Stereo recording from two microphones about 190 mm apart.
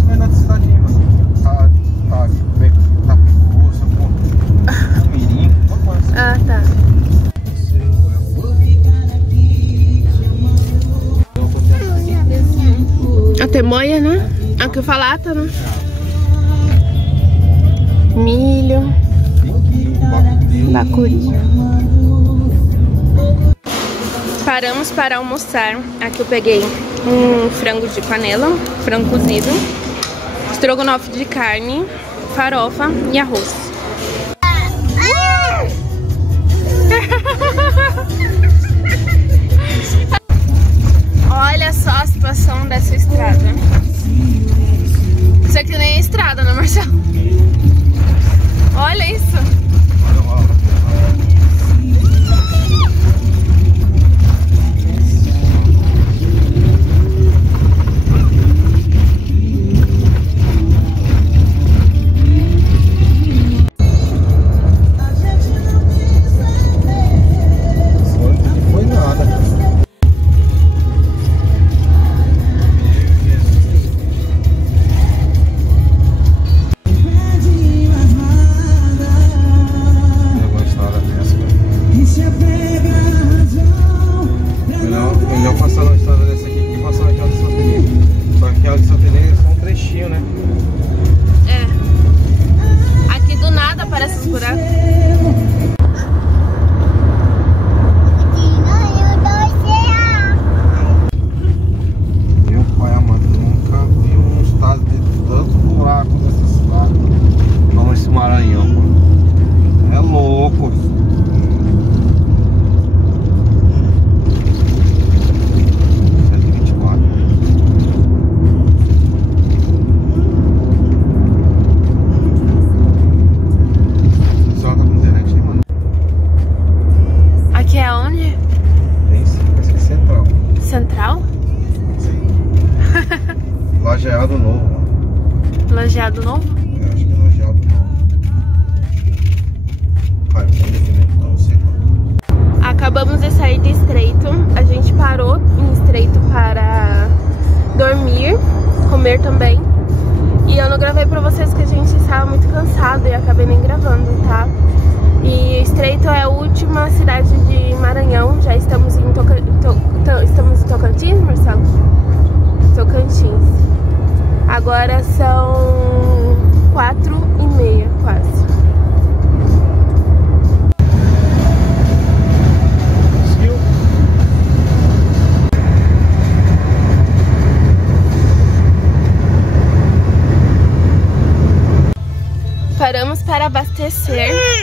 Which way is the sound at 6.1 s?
10° right (ahead or behind).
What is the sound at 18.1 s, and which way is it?
Music, 15° right (ahead or behind).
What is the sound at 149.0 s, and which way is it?
Speech, 10° right (ahead or behind).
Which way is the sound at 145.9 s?
15° right (ahead or behind).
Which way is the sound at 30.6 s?
Centre (ahead or behind).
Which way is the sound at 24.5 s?
Centre (ahead or behind).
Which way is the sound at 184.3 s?
5° right (ahead or behind).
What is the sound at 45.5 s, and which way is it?
Speech, 15° right (ahead or behind).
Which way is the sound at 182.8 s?
5° left (ahead or behind).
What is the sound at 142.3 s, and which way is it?
Music, centre (ahead or behind).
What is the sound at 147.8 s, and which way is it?
Music, 10° right (ahead or behind).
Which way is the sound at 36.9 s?
Centre (ahead or behind).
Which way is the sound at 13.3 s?
5° right (ahead or behind).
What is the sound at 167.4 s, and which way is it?
Vehicle, 15° right (ahead or behind).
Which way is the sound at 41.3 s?
15° right (ahead or behind).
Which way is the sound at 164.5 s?
15° right (ahead or behind).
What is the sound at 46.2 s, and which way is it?
Music, 20° right (ahead or behind).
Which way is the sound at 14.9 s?
5° right (ahead or behind).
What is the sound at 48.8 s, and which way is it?
Vehicle, 15° right (ahead or behind).